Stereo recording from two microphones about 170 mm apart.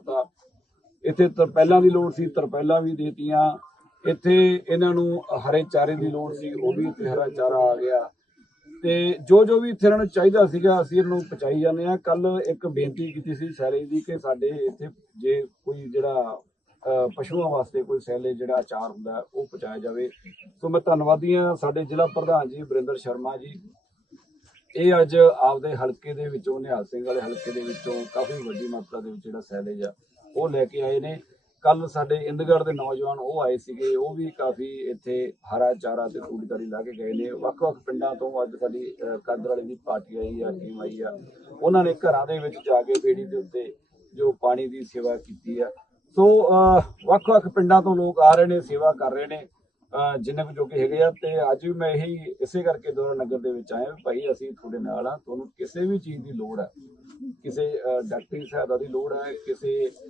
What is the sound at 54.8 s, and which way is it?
Speech, centre (ahead or behind).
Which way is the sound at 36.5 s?
15° left (ahead or behind).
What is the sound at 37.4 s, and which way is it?
A man's voice, 5° left (ahead or behind).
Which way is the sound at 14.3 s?
Centre (ahead or behind).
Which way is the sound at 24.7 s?
Centre (ahead or behind).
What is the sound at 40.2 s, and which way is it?
Speech, centre (ahead or behind).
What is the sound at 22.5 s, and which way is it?
A man's voice, centre (ahead or behind).